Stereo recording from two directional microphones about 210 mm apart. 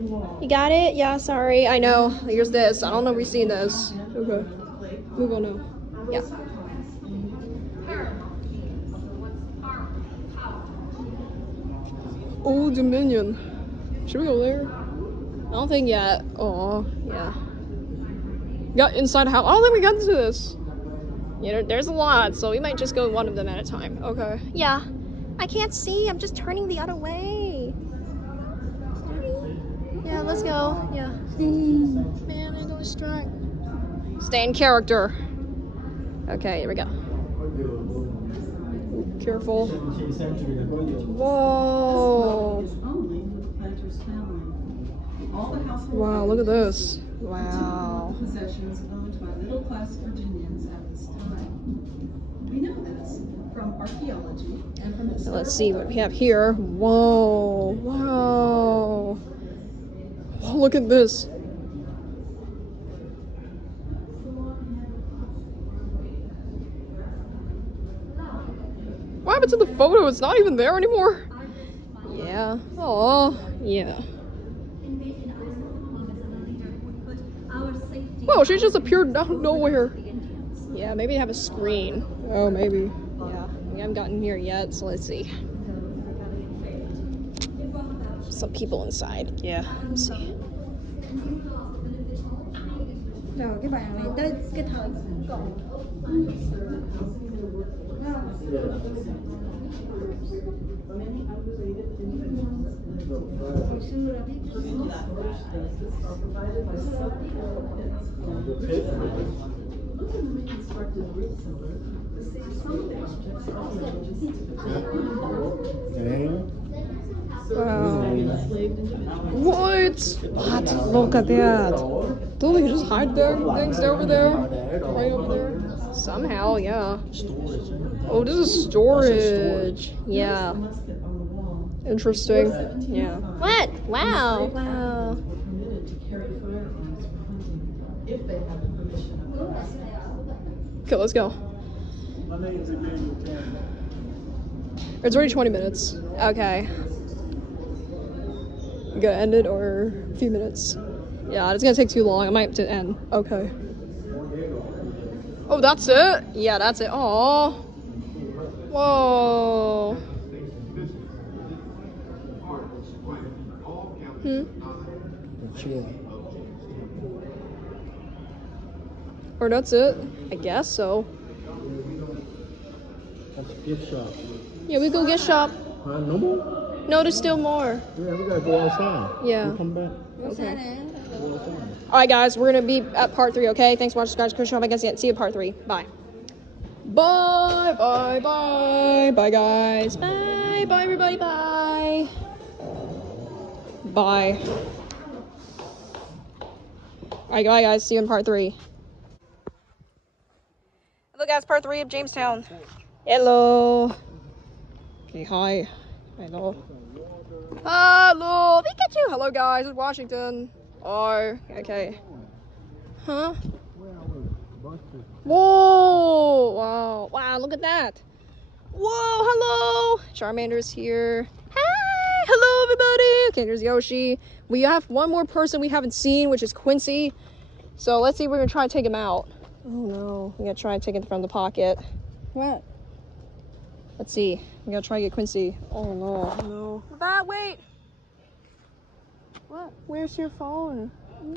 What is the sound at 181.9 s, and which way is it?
A woman's voice, 10° right (ahead or behind).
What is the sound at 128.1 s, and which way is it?
A woman's voice, 5° right (ahead or behind).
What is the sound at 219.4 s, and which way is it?
Speech, 5° left (ahead or behind).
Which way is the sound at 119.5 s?
10° right (ahead or behind).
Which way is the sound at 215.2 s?
10° right (ahead or behind).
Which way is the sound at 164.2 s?
15° right (ahead or behind).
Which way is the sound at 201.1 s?
5° right (ahead or behind).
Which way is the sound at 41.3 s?
10° right (ahead or behind).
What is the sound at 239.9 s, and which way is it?
A woman's voice, 10° right (ahead or behind).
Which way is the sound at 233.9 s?
10° right (ahead or behind).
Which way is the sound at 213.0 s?
5° right (ahead or behind).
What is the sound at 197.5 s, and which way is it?
A woman's voice, 20° right (ahead or behind).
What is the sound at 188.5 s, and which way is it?
Mantra, 35° right (ahead or behind).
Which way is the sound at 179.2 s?
10° right (ahead or behind).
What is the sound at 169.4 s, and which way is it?
A woman's voice, 10° right (ahead or behind).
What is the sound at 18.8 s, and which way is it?
A woman's voice, 20° right (ahead or behind).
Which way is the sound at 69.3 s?
5° right (ahead or behind).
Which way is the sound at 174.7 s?
20° right (ahead or behind).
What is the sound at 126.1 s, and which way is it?
Speech, 10° right (ahead or behind).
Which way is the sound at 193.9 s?
25° right (ahead or behind).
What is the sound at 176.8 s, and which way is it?
A woman's voice, centre (ahead or behind).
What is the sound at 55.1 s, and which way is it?
A woman's voice, 15° right (ahead or behind).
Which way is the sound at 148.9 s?
5° right (ahead or behind).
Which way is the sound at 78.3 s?
5° right (ahead or behind).